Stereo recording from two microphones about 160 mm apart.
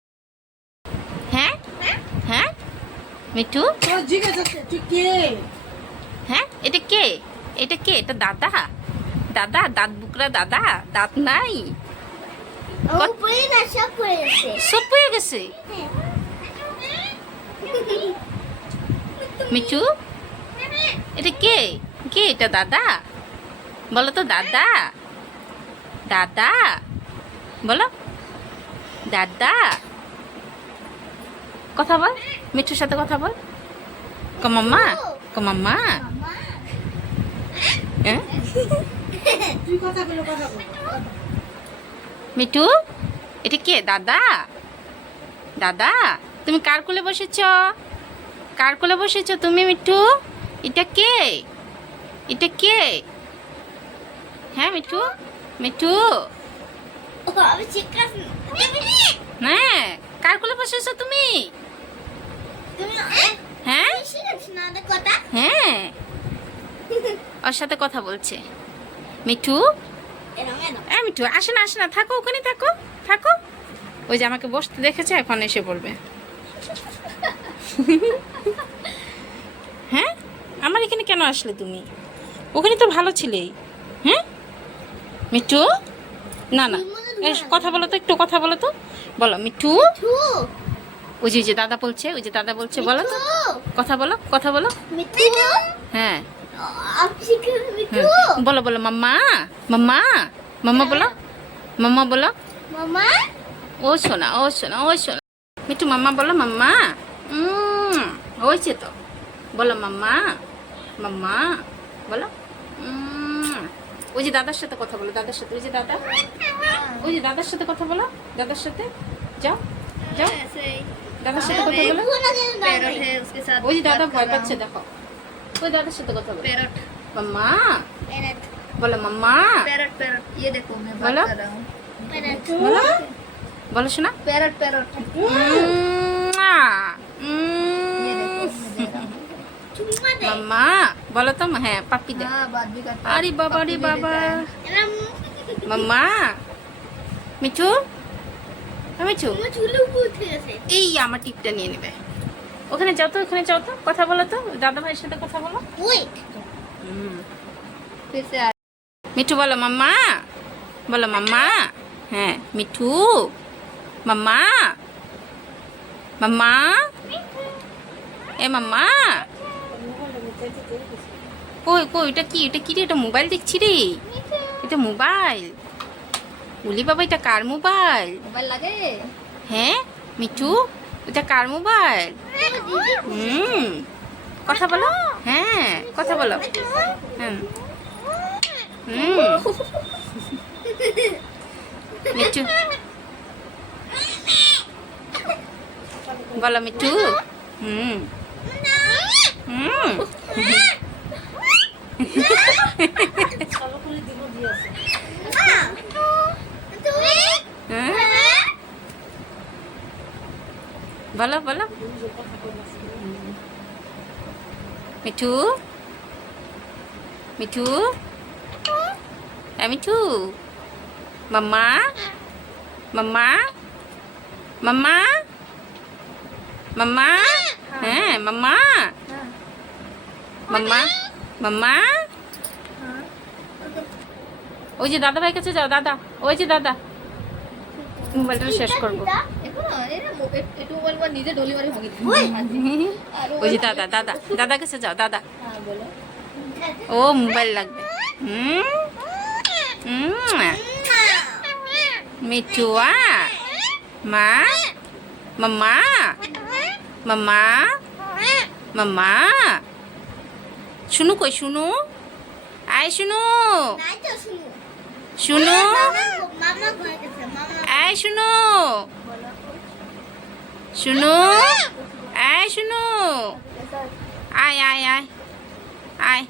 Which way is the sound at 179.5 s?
Centre (ahead or behind).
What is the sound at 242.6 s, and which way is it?
A woman's voice, centre (ahead or behind).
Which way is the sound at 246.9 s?
Centre (ahead or behind).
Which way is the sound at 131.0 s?
15° right (ahead or behind).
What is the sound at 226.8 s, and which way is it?
Speech, 5° right (ahead or behind).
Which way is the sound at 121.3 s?
40° right (ahead or behind).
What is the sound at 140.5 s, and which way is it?
A woman's voice, 5° right (ahead or behind).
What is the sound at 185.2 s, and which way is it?
Speech, 15° left (ahead or behind).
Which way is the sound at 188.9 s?
5° left (ahead or behind).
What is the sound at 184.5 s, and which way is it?
Speech, 15° left (ahead or behind).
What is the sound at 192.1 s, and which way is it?
Speech, 10° left (ahead or behind).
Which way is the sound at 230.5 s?
Centre (ahead or behind).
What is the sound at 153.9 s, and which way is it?
A woman's voice, 15° left (ahead or behind).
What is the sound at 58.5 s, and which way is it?
Speech, centre (ahead or behind).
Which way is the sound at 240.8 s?
65° right (ahead or behind).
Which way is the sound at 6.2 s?
Centre (ahead or behind).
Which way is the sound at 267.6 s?
5° right (ahead or behind).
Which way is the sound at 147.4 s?
10° left (ahead or behind).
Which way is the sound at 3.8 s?
90° left.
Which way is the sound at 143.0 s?
Centre (ahead or behind).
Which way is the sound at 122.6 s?
55° left (ahead or behind).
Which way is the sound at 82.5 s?
Centre (ahead or behind).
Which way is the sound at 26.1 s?
Centre (ahead or behind).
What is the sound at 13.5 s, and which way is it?
A child's voice, 45° left (ahead or behind).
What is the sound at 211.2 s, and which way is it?
A woman's voice, 5° right (ahead or behind).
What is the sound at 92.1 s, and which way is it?
A child's voice, centre (ahead or behind).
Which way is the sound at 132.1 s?
90° left.